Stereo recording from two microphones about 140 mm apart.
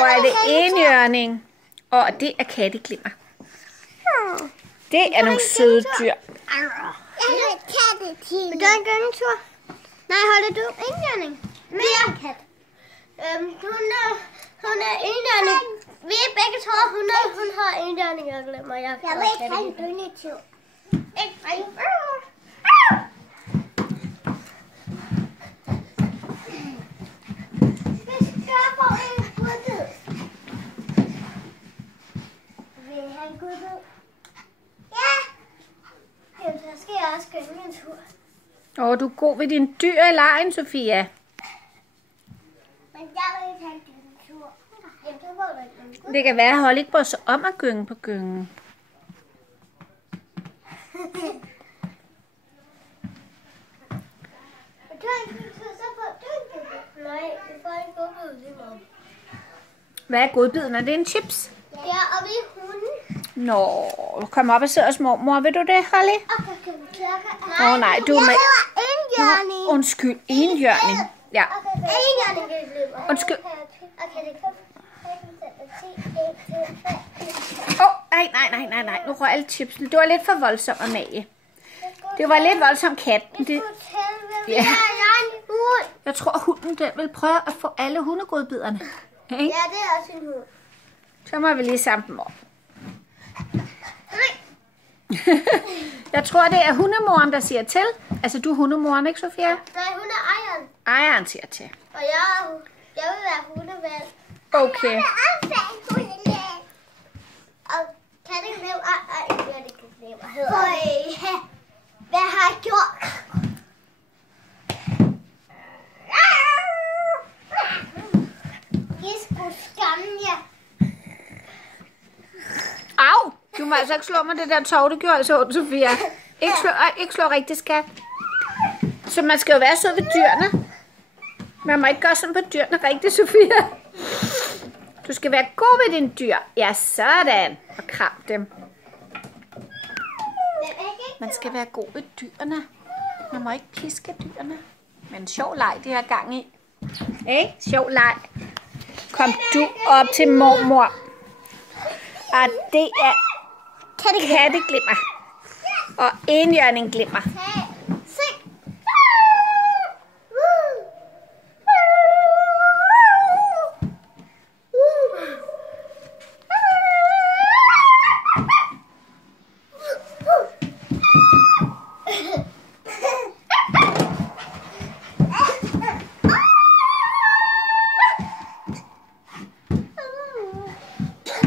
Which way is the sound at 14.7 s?
5° left (ahead or behind).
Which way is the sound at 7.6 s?
30° right (ahead or behind).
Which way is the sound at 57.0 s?
5° right (ahead or behind).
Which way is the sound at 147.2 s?
50° right (ahead or behind).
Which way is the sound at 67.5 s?
Centre (ahead or behind).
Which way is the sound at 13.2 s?
10° right (ahead or behind).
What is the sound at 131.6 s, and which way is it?
A woman's voice, 10° left (ahead or behind).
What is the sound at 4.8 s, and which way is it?
Speech, centre (ahead or behind).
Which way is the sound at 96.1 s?
10° left (ahead or behind).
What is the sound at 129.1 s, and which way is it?
A woman's voice, 5° left (ahead or behind).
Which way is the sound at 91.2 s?
10° left (ahead or behind).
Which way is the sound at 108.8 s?
20° left (ahead or behind).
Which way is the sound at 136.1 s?
10° left (ahead or behind).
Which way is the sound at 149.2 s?
10° left (ahead or behind).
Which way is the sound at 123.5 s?
10° left (ahead or behind).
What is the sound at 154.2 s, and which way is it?
A woman's voice, 5° left (ahead or behind).